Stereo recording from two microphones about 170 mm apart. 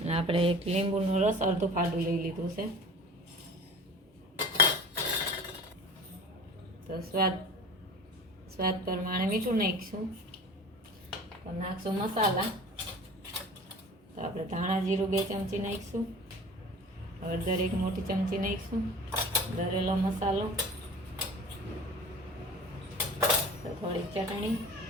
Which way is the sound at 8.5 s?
60° right (ahead or behind).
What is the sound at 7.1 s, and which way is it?
A woman's voice, 65° right (ahead or behind).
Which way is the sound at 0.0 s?
35° right (ahead or behind).